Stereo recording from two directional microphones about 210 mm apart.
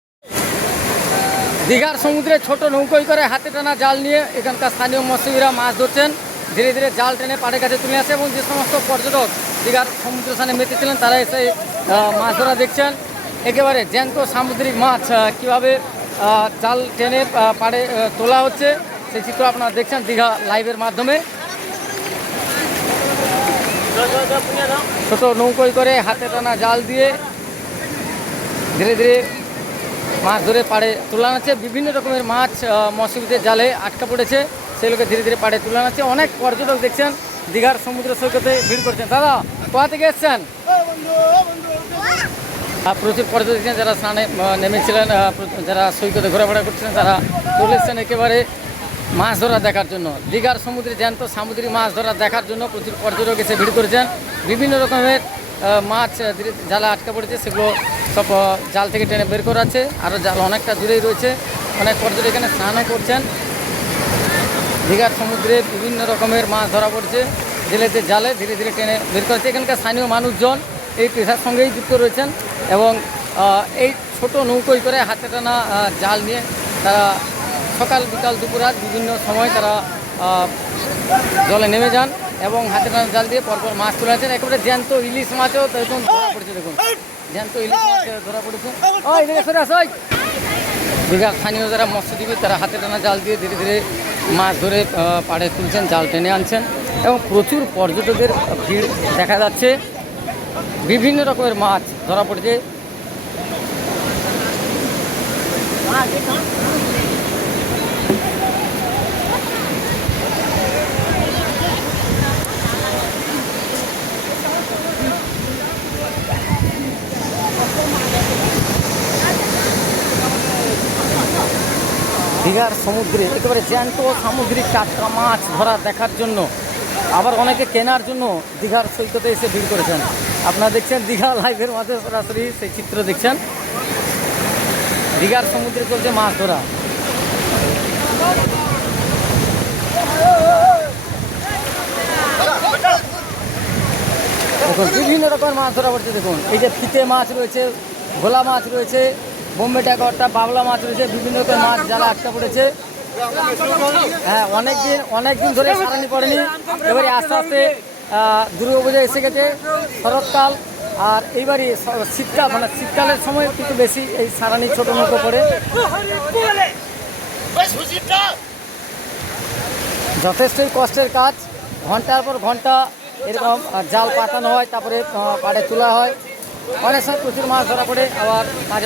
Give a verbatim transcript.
দীঘার সমুদ্রে ছোট নৌকোয় করে হাতে টানা জাল নিয়ে এখানকার স্থানীয় মৎস্যজীবীরা মাছ ধরছেন। ধীরে ধীরে জাল টেনে পাড়ের কাছে তুলে আসে এবং যে সমস্ত পর্যটক দীঘার সমুদ্র স্থানে মেতেছিলেন তারা এসে মাছ ধরা দেখছেন। একেবারে জ্যান্ত সামুদ্রিক মাছ কীভাবে জাল টেনে পাড়ে তোলা হচ্ছে সেই চিত্র আপনারা দেখছেন দীঘা লাইভের মাধ্যমে। ছোট নৌকোয় করে হাতে টানা জাল দিয়ে ধীরে ধীরে মাছ ধরে পাড়ে তোলানো হচ্ছে। বিভিন্ন রকমের মাছ মৎস্যজীবীদের জালে আটকা পড়েছে, সেগুলোকে ধীরে ধীরে পাড়ে তোলানো হচ্ছে। অনেক পর্যটক দেখছেন দীঘার সমুদ্র সৈকতে ভিড় করছেন। দাদা কোথা থেকে এসছেন? আর প্রচুর পর্যটক দেখছেন যারা স্নানে নেমেছিলেন, যারা সৈকতে ঘোরাফেরা করছিলেন তারা চলে এসছেন একেবারে মাছ ধরা দেখার জন্য। দীঘার সমুদ্রে জ্যান্ত সামুদ্রিক মাছ ধরা দেখার জন্য প্রচুর পর্যটক এসে ভিড় করেছেন। বিভিন্ন রকমের মাছ জালে আটকা পড়েছে, সেগুলো সব জাল থেকে টেনে বের করা আছে। আরও জাল অনেকটা দূরেই রয়েছে। অনেক পর্যটক এখানে স্নানও করছেন। দীঘার সমুদ্রে বিভিন্ন রকমের মাছ ধরা পড়ছে জেলেদের জালে, ধীরে ধীরে টেনে বের করা হচ্ছে। এখানকার স্থানীয় মানুষজন এই পেশার সঙ্গেই যুক্ত রয়েছেন এবং এই ছোট নৌকোয় করে হাতে টানা জাল নিয়ে তারা সকাল বিকাল দুপুরাত বিভিন্ন সময় তারা জলে নেমে যান এবং হাতে টানা জাল দিয়ে পরপর মাছ তুলে আছেন। একেবারে জ্যান্ত ইলিশ মাছও দেখুন ধরা পড়েছে, দেখুন জ্যান্ত ইলিশ মাছ ধরা পড়েছে। ওই দেখে সরে আসো। দীঘার স্থানীয় যারা মৎস্যজীবী তারা হাতে টানা জাল দিয়ে ধীরে ধীরে মাছ ধরে পাড়ে তুলছেন, জাল টেনে আনছেন এবং প্রচুর পর্যটকের ভিড় দেখা যাচ্ছে। বিভিন্ন রকমের মাছ ধরা পড়েছে। দীঘার সমুদ্রে একেবারে জ্যান্ত সামুদ্রিক টাটকা মাছ ধরা দেখার জন্য আবার অনেকে কেনার জন্য দীঘার সৈকতে এসে ভিড় করেছেন। আপনারা দেখছেন দীঘা লাইভের মাধ্যমে সরাসরি সেই চিত্র দেখছেন। দীঘার সমুদ্রে চলছে মাছ ধরা। দেখুন বিভিন্ন রকমের মাছ ধরা পড়ছে। দেখুন এই যে ফিতে মাছ রয়েছে, ভোলা মাছ রয়েছে, বোম্বে ট্যাকরটা, বাবলা মাছ রয়েছে, বিভিন্ন রকমের মাছ জালে আটকা পড়েছে। হ্যাঁ অনেকদিন অনেকদিন ধরে সারানি পড়েনি, এবারে আস্তে আস্তে দুর্গাপূজা এসে গেছে, শরৎকাল আর এইবারই শীতকাল, মানে শীতকালের সময় কিন্তু বেশি এই সারানি ছোটো নৌকো পড়ে। যথেষ্টই কষ্টের কাজ, ঘন্টার পর ঘন্টা এরকম জাল পাতানো হয়, তারপরে পাড়ে তোলা হয়। অনেক সময় প্রচুর মাছ ধরা পড়ে, আবার মাঝে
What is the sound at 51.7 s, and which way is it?
Speech, centre (ahead or behind).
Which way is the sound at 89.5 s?
10° left (ahead or behind).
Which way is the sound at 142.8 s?
10° left (ahead or behind).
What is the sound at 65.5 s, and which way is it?
Speech, centre (ahead or behind).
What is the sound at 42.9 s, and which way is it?
Speech, 5° right (ahead or behind).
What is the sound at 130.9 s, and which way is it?
Speech, 10° right (ahead or behind).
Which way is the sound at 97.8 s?
10° right (ahead or behind).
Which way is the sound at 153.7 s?
15° right (ahead or behind).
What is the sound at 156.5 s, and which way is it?
Speech, 10° right (ahead or behind).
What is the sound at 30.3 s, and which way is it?
Speech, centre (ahead or behind).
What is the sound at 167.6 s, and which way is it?
Speech, 5° right (ahead or behind).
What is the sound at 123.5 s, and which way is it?
Speech, 10° right (ahead or behind).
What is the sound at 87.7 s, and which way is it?
Speech, 55° right (ahead or behind).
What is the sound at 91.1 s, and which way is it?
Speech, centre (ahead or behind).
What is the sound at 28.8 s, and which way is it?
Speech, 5° left (ahead or behind).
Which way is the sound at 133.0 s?
5° right (ahead or behind).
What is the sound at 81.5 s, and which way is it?
Speech, centre (ahead or behind).